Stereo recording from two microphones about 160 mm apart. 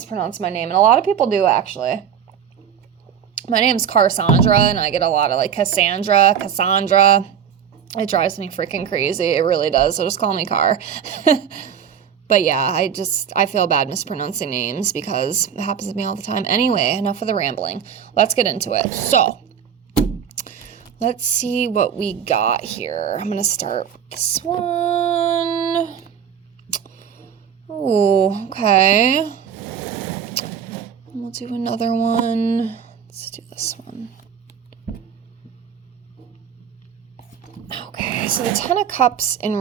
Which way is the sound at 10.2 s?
40° left (ahead or behind).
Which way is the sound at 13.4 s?
45° left (ahead or behind).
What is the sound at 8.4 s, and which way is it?
Speech, 35° left (ahead or behind).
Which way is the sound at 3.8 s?
45° left (ahead or behind).